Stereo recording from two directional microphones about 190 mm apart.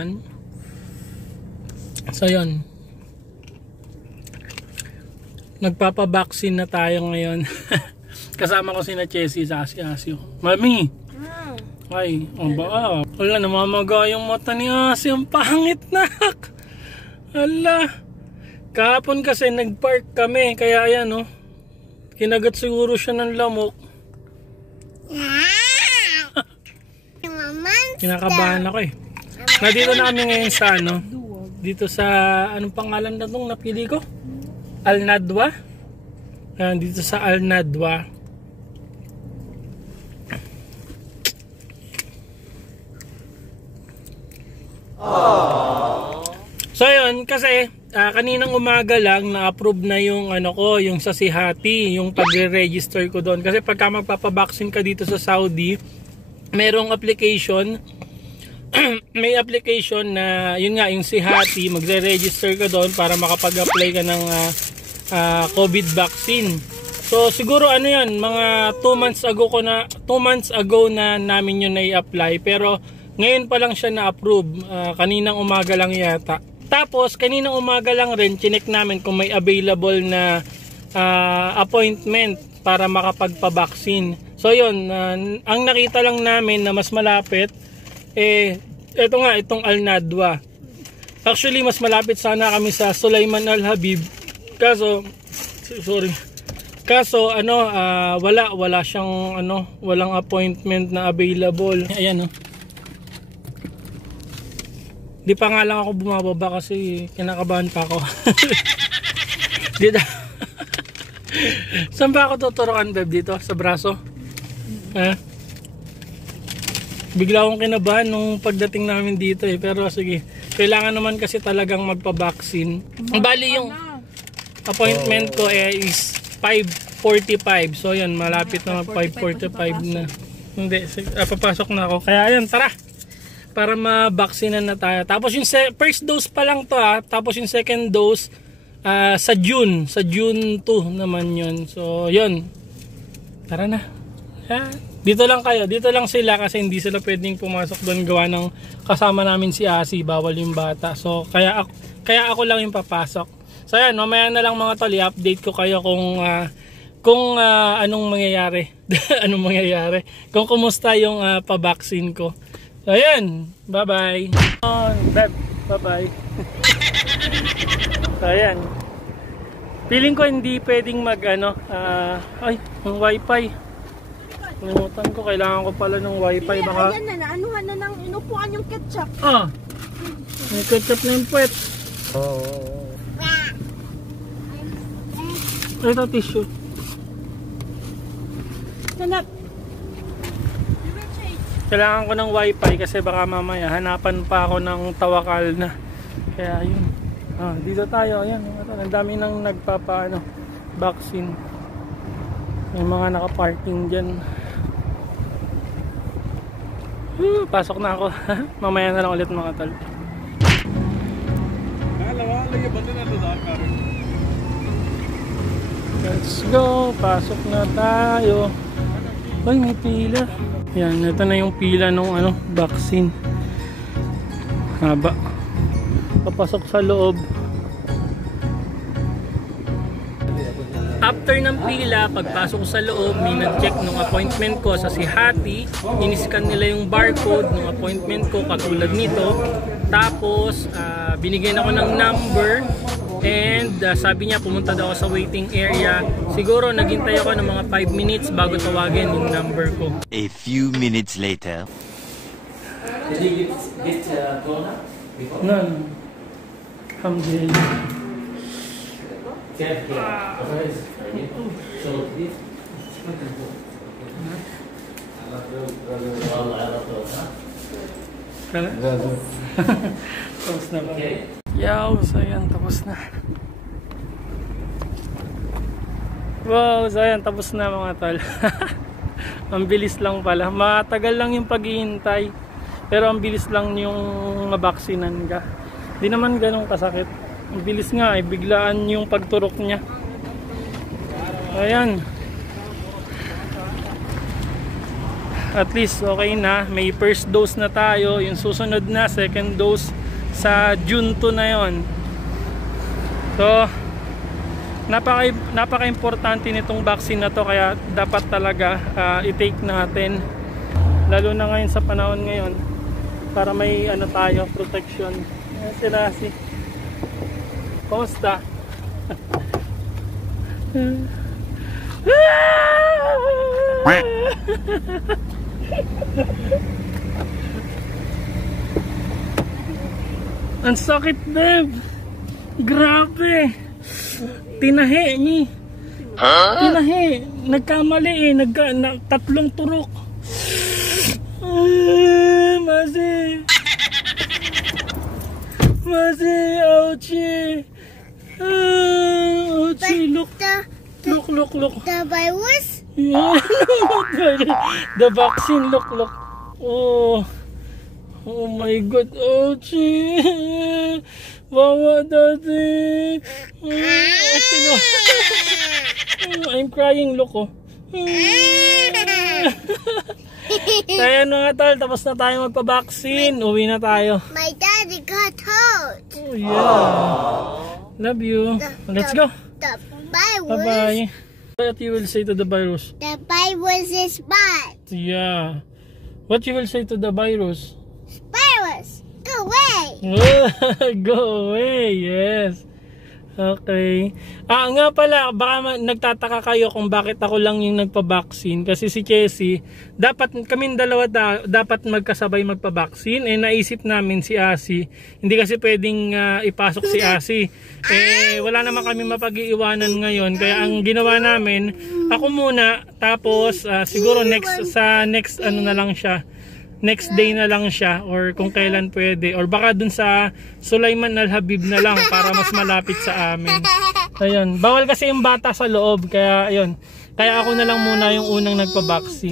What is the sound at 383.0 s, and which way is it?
A child's voice, 5° right (ahead or behind).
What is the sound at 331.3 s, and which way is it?
Speech, 20° left (ahead or behind).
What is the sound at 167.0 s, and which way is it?
Bird, centre (ahead or behind).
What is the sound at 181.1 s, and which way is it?
Speech, 10° right (ahead or behind).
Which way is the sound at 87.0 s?
Centre (ahead or behind).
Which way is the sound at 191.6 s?
10° left (ahead or behind).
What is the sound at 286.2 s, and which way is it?
Speech, 15° left (ahead or behind).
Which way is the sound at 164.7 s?
15° left (ahead or behind).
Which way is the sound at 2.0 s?
45° left (ahead or behind).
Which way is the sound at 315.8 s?
15° left (ahead or behind).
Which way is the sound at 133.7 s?
Centre (ahead or behind).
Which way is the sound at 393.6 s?
5° left (ahead or behind).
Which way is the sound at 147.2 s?
35° left (ahead or behind).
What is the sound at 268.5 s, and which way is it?
Speech, 5° left (ahead or behind).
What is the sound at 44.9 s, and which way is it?
Sigh, centre (ahead or behind).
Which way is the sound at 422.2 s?
40° left (ahead or behind).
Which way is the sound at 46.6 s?
5° right (ahead or behind).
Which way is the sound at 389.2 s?
5° right (ahead or behind).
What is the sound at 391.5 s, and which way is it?
Speech, 35° left (ahead or behind).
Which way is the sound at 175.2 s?
Centre (ahead or behind).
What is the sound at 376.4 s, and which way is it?
Speech, centre (ahead or behind).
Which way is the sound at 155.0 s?
Centre (ahead or behind).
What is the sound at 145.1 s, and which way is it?
Speech, centre (ahead or behind).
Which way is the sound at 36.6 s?
Centre (ahead or behind).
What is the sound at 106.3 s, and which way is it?
Speech, 5° right (ahead or behind).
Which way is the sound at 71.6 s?
5° right (ahead or behind).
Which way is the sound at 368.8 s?
10° right (ahead or behind).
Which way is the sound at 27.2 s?
15° right (ahead or behind).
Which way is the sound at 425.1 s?
30° left (ahead or behind).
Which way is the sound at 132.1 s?
40° left (ahead or behind).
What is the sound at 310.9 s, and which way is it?
Speech, centre (ahead or behind).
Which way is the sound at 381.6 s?
Centre (ahead or behind).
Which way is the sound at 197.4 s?
20° left (ahead or behind).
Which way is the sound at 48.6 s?
Centre (ahead or behind).